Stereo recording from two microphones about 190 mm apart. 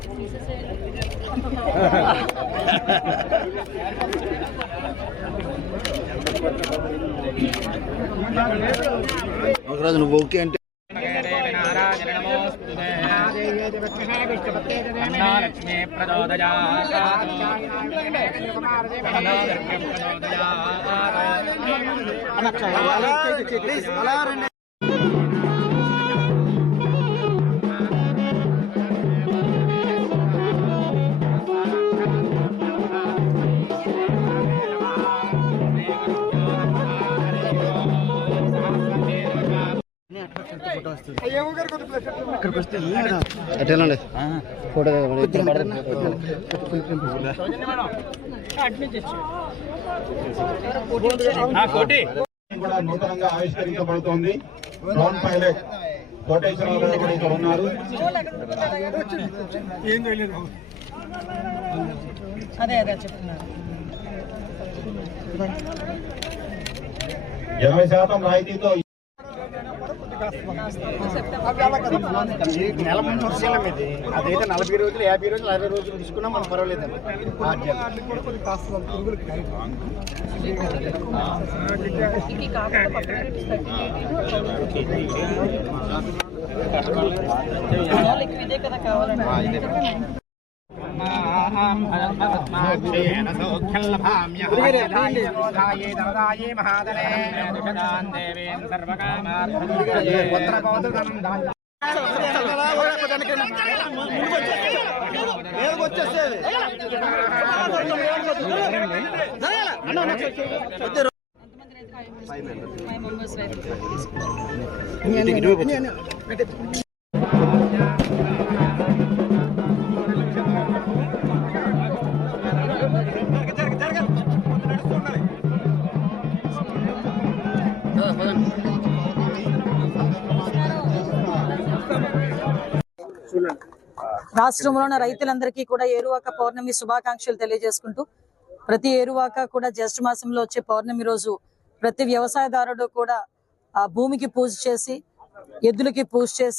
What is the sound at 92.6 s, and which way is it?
A man's voice, 40° left (ahead or behind).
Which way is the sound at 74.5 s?
20° right (ahead or behind).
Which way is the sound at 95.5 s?
50° left (ahead or behind).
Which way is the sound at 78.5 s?
Centre (ahead or behind).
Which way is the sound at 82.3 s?
Centre (ahead or behind).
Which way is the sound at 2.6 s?
15° right (ahead or behind).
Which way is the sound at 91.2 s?
55° left (ahead or behind).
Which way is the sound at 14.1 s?
40° right (ahead or behind).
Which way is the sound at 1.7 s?
40° left (ahead or behind).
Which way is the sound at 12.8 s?
45° right (ahead or behind).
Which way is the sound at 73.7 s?
Centre (ahead or behind).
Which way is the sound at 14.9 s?
45° right (ahead or behind).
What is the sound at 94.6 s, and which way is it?
A man's voice, 35° right (ahead or behind).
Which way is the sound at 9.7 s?
10° right (ahead or behind).